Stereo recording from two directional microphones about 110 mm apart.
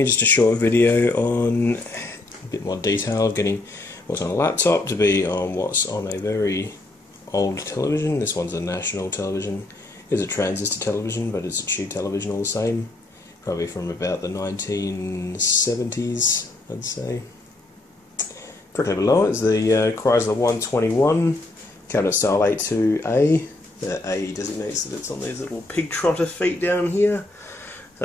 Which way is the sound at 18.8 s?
30° left (ahead or behind).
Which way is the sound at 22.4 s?
25° left (ahead or behind).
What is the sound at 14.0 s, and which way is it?
Speech, 30° left (ahead or behind).